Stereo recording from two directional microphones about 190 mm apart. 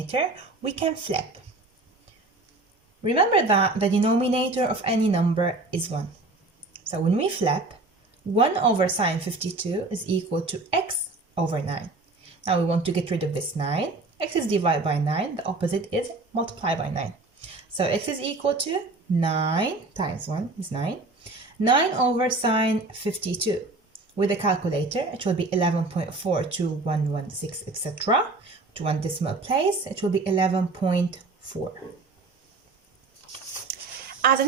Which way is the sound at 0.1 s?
30° right (ahead or behind).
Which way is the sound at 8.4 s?
25° right (ahead or behind).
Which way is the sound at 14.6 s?
30° right (ahead or behind).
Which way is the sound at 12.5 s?
30° right (ahead or behind).